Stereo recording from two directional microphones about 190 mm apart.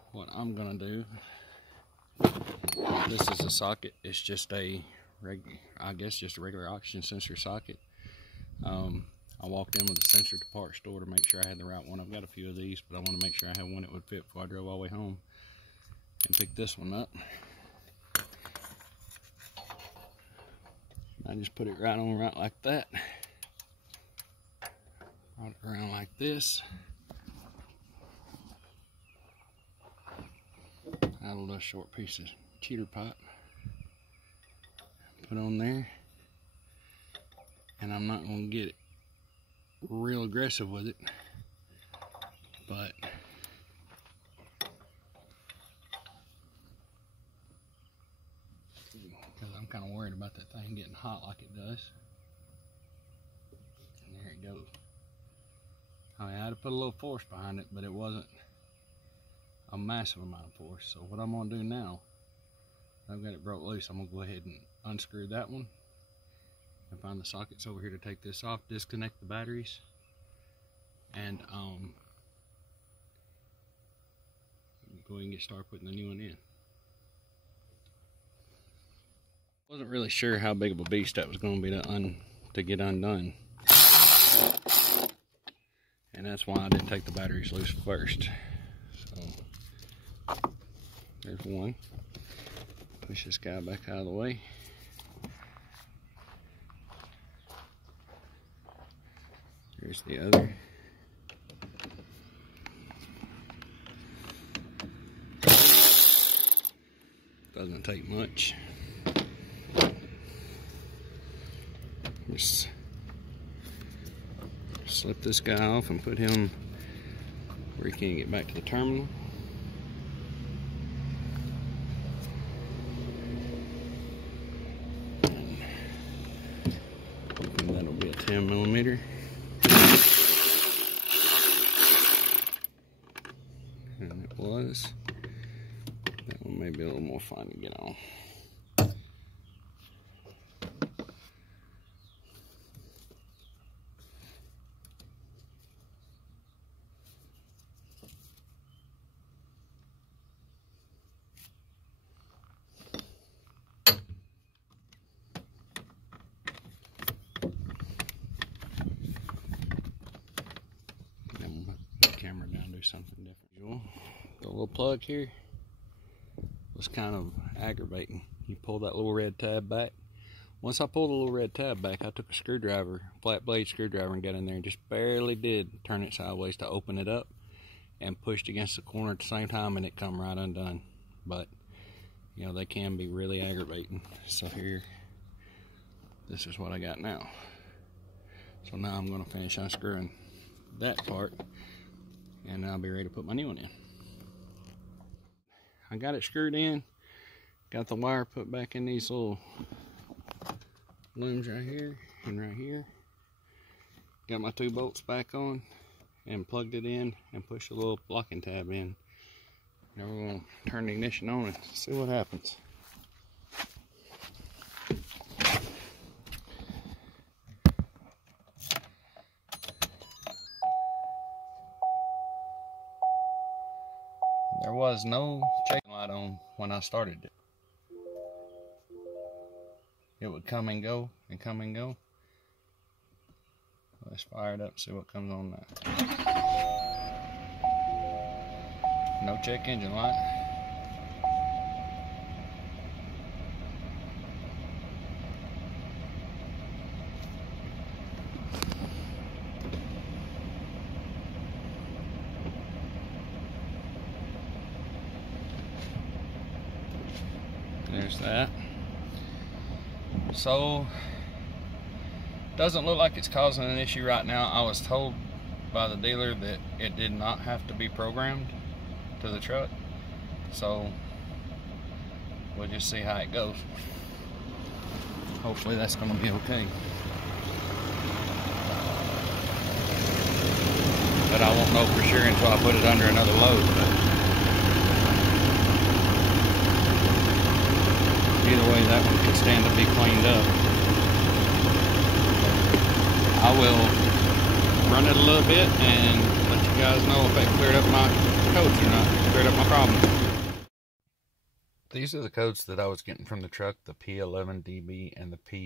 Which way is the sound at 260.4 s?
5° left (ahead or behind).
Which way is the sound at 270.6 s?
5° left (ahead or behind).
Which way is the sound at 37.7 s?
30° right (ahead or behind).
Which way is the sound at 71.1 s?
5° left (ahead or behind).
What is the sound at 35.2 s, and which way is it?
Speech, 30° right (ahead or behind).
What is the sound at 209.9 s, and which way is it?
Speech, 25° left (ahead or behind).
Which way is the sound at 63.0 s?
15° right (ahead or behind).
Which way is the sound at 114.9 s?
60° left (ahead or behind).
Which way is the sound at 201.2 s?
55° left (ahead or behind).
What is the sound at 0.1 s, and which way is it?
Speech, 30° left (ahead or behind).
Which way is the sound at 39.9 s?
30° right (ahead or behind).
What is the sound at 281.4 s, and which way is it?
Speech, 5° left (ahead or behind).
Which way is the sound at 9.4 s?
45° left (ahead or behind).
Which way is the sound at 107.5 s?
60° left (ahead or behind).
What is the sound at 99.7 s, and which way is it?
Speech, 40° left (ahead or behind).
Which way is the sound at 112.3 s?
60° left (ahead or behind).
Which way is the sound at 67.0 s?
Centre (ahead or behind).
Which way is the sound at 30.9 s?
35° right (ahead or behind).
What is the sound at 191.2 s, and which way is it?
Speech, 25° left (ahead or behind).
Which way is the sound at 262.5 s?
5° left (ahead or behind).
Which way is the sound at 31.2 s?
25° right (ahead or behind).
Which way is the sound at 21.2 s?
50° left (ahead or behind).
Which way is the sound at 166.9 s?
25° left (ahead or behind).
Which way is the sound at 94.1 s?
Centre (ahead or behind).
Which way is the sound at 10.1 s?
45° left (ahead or behind).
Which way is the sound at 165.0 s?
15° left (ahead or behind).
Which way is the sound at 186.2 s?
15° left (ahead or behind).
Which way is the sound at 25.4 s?
55° left (ahead or behind).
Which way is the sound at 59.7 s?
15° right (ahead or behind).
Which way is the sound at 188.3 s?
10° left (ahead or behind).